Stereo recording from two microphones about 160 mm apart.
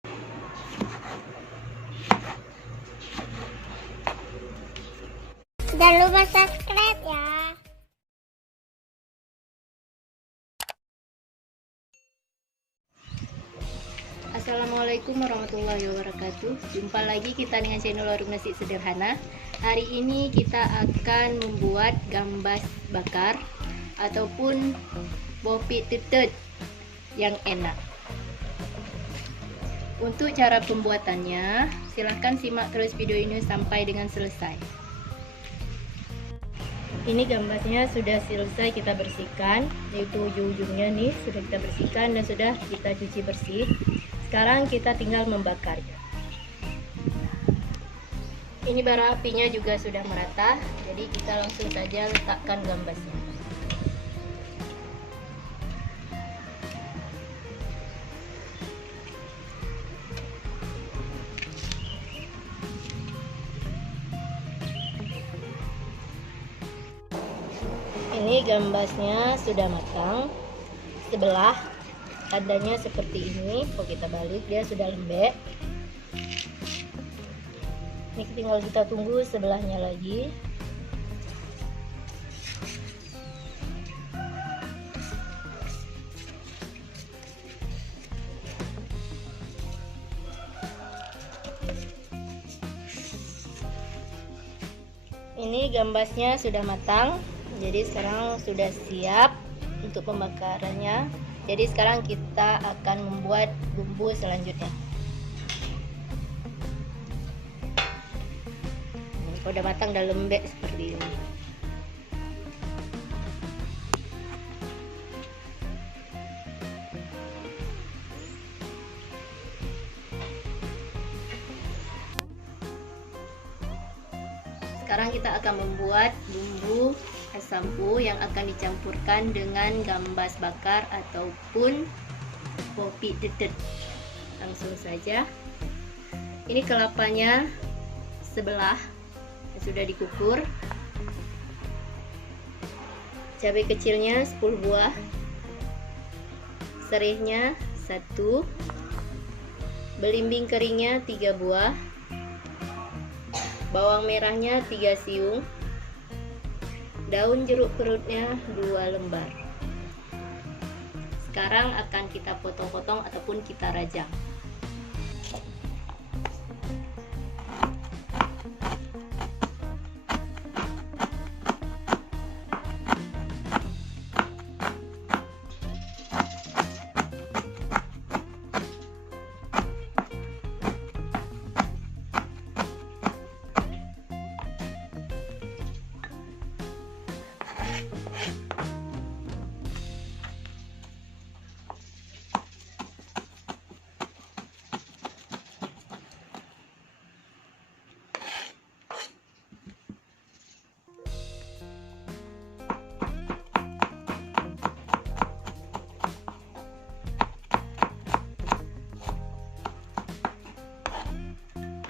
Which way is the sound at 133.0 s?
55° left (ahead or behind).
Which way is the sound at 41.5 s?
50° left (ahead or behind).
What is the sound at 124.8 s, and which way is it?
A woman's voice, 65° left (ahead or behind).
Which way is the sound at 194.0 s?
5° left (ahead or behind).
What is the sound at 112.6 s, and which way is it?
Music, centre (ahead or behind).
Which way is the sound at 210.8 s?
15° left (ahead or behind).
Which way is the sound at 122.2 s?
Centre (ahead or behind).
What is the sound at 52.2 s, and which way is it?
Speech, 90° right.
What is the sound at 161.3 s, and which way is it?
Speech, 50° left (ahead or behind).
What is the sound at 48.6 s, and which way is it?
A woman's voice, 80° right.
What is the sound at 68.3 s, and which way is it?
Music, 40° right (ahead or behind).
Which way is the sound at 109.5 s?
50° right (ahead or behind).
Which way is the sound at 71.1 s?
40° right (ahead or behind).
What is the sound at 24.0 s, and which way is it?
A woman's voice, 60° right (ahead or behind).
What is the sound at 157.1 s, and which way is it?
Speech, 60° left (ahead or behind).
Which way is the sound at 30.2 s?
75° right (ahead or behind).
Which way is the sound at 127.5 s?
70° left (ahead or behind).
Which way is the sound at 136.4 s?
60° left (ahead or behind).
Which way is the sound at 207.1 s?
5° left (ahead or behind).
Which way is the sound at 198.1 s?
25° right (ahead or behind).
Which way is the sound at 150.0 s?
50° left (ahead or behind).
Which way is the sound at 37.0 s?
45° left (ahead or behind).